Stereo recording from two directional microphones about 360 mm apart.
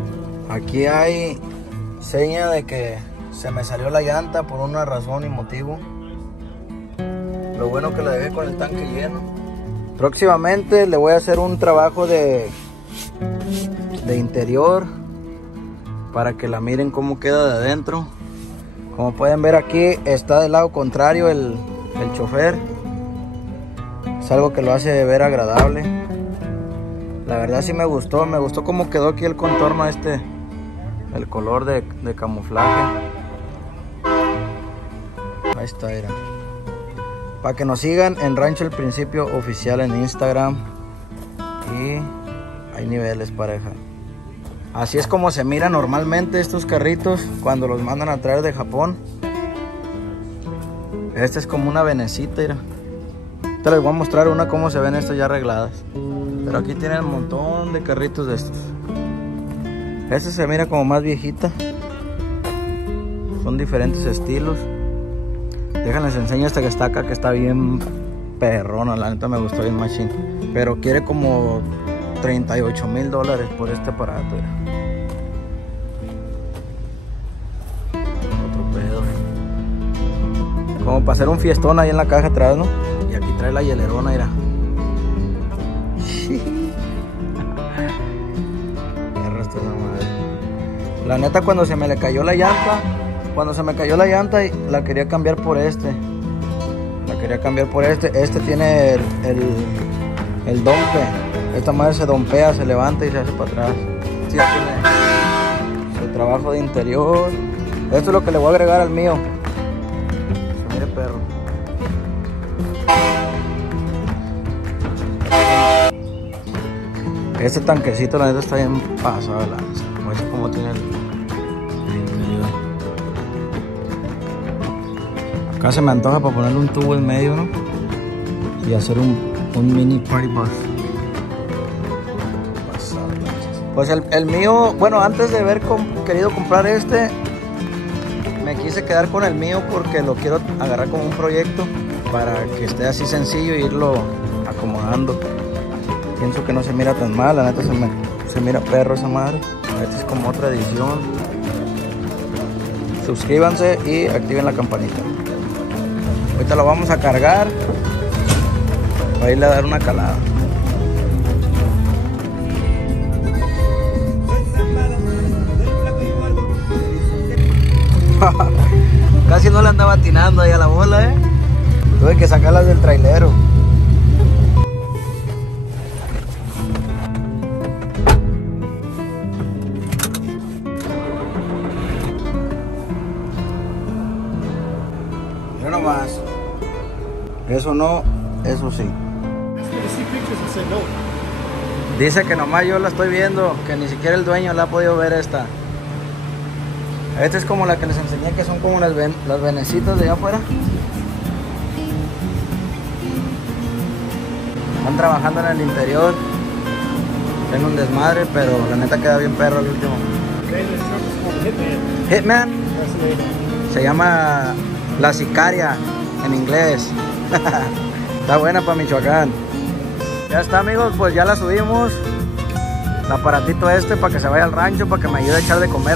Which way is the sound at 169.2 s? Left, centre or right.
Centre.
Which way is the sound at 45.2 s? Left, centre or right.
Centre.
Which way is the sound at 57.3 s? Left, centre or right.
Centre.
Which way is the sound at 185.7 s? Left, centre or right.
Centre.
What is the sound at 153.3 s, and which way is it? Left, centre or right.
Speech, centre.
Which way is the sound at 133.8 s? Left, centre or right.
Centre.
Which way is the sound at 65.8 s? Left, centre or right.
Centre.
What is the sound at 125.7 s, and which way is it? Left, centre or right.
Speech, centre.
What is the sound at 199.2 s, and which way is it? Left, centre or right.
Speech, centre.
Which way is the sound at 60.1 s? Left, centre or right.
Centre.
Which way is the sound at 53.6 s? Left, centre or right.
Centre.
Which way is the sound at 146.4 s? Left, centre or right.
Centre.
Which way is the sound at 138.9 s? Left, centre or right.
Centre.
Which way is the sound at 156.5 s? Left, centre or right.
Centre.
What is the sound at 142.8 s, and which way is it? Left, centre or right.
Speech, centre.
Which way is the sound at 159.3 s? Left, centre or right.
Centre.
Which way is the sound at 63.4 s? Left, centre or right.
Centre.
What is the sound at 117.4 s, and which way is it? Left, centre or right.
Speech, centre.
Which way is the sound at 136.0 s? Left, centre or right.
Centre.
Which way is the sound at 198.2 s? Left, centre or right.
Centre.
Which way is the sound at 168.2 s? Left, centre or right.
Centre.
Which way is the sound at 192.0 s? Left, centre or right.
Centre.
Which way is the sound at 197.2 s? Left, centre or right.
Centre.